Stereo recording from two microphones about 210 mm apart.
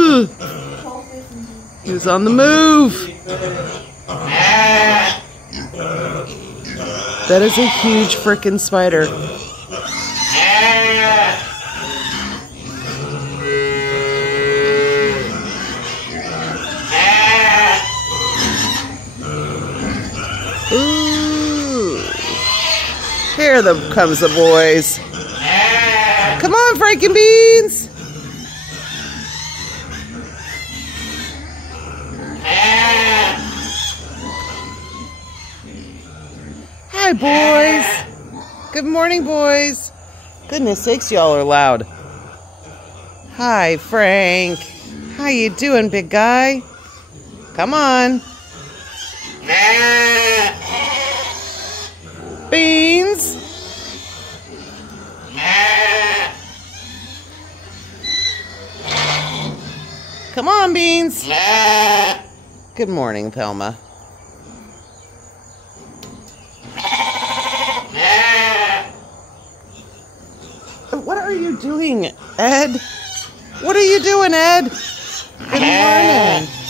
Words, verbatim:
He's on the move. That is a huge frickin' spider. Ooh. Here the, comes the boys. Come on, Frankenbeans. Hi, boys. Good morning, boys. Goodness sakes, y'all are loud. Hi, Frank. How you doing, big guy? Come on. Beans. Come on, Beans. Good morning, Thelma. What are you doing, Ed? What are you doing, Ed? Good morning.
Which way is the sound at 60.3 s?
5° right (ahead or behind).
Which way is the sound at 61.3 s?
20° left (ahead or behind).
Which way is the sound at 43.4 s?
Centre (ahead or behind).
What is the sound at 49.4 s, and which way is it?
Sheep, 45° right (ahead or behind).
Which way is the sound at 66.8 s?
5° right (ahead or behind).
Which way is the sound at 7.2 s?
5° left (ahead or behind).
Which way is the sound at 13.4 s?
45° left (ahead or behind).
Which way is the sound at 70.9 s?
15° right (ahead or behind).